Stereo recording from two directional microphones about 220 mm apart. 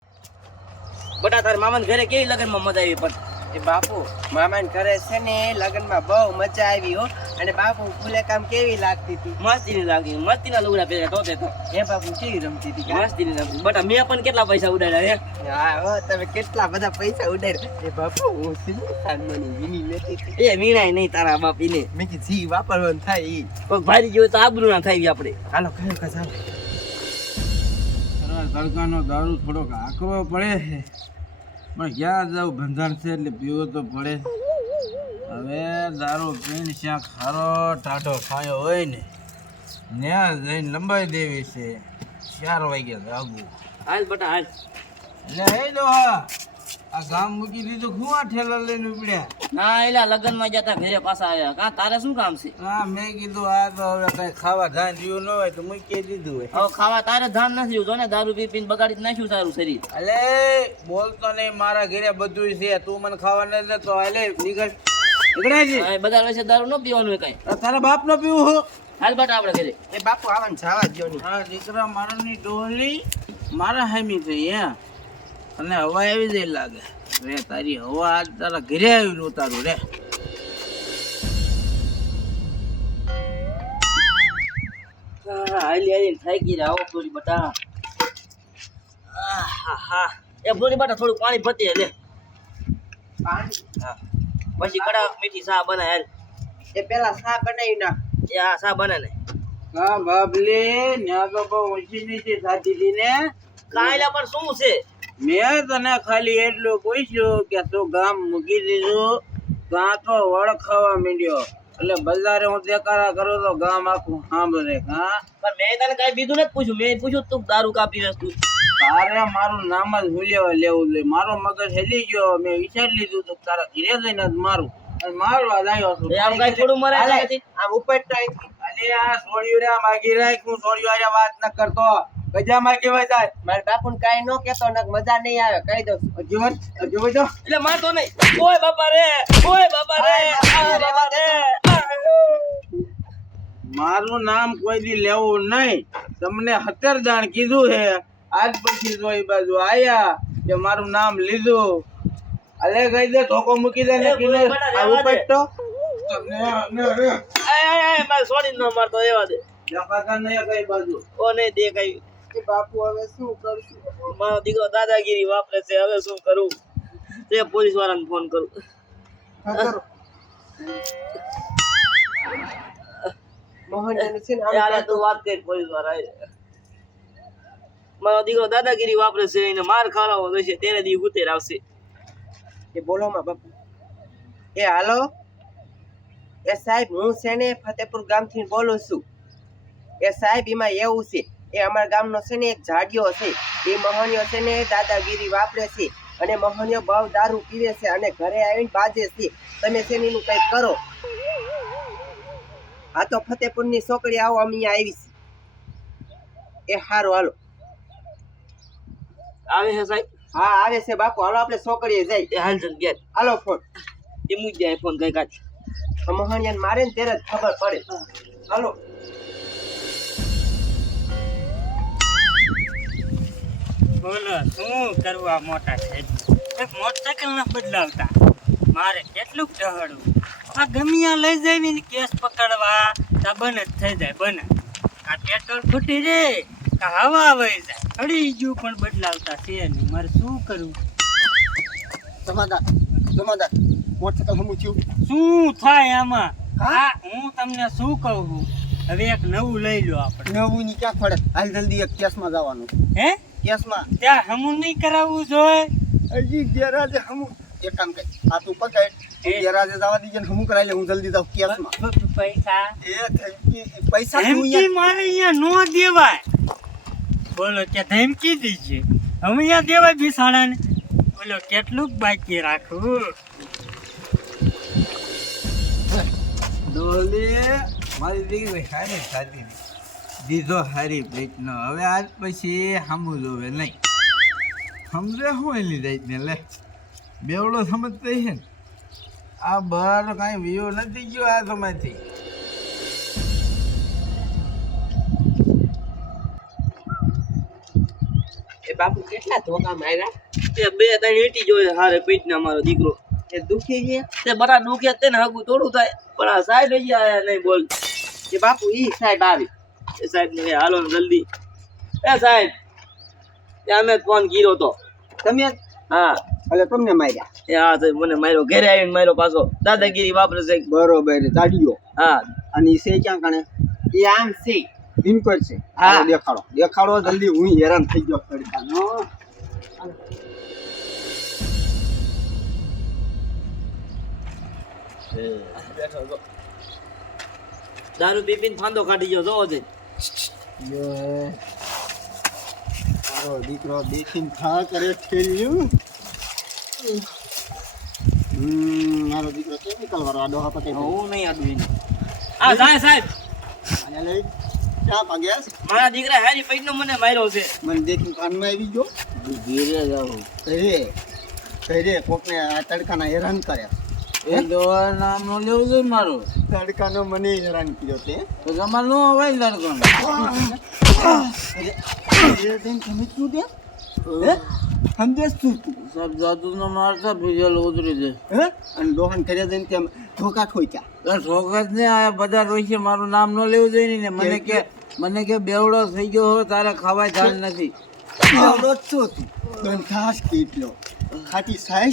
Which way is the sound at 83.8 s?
Centre (ahead or behind).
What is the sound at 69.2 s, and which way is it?
Speech, 5° right (ahead or behind).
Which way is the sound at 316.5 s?
10° left (ahead or behind).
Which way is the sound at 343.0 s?
10° left (ahead or behind).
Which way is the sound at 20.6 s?
5° right (ahead or behind).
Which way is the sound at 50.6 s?
10° right (ahead or behind).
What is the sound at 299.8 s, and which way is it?
Speech, 5° left (ahead or behind).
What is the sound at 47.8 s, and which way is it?
A man's voice, 15° left (ahead or behind).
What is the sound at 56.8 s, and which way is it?
A man's voice, 10° right (ahead or behind).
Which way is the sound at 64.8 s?
Centre (ahead or behind).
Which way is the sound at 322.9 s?
10° left (ahead or behind).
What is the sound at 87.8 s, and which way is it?
Drip, 10° left (ahead or behind).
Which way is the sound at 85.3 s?
10° right (ahead or behind).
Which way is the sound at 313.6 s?
Centre (ahead or behind).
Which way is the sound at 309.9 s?
20° left (ahead or behind).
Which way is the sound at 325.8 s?
5° right (ahead or behind).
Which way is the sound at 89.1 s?
5° left (ahead or behind).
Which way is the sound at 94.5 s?
5° left (ahead or behind).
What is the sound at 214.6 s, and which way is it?
A man's voice, centre (ahead or behind).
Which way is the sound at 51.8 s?
35° left (ahead or behind).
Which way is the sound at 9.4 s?
10° right (ahead or behind).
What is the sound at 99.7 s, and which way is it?
Speech, 10° right (ahead or behind).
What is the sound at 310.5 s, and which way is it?
Speech, centre (ahead or behind).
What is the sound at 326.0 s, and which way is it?
Speech, 10° left (ahead or behind).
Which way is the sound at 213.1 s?
5° left (ahead or behind).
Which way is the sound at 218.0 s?
20° right (ahead or behind).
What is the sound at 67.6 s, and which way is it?
A man's voice, 10° left (ahead or behind).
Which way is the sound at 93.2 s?
15° right (ahead or behind).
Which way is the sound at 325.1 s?
10° left (ahead or behind).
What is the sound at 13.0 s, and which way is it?
Speech, 5° right (ahead or behind).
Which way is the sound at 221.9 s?
Centre (ahead or behind).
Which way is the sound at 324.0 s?
5° right (ahead or behind).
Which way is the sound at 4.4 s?
Centre (ahead or behind).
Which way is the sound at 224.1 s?
Centre (ahead or behind).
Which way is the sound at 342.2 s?
10° left (ahead or behind).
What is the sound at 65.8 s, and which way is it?
A man's voice, 10° right (ahead or behind).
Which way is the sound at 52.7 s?
15° left (ahead or behind).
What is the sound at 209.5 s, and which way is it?
A man's voice, 5° right (ahead or behind).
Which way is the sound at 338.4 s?
10° right (ahead or behind).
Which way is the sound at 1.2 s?
5° right (ahead or behind).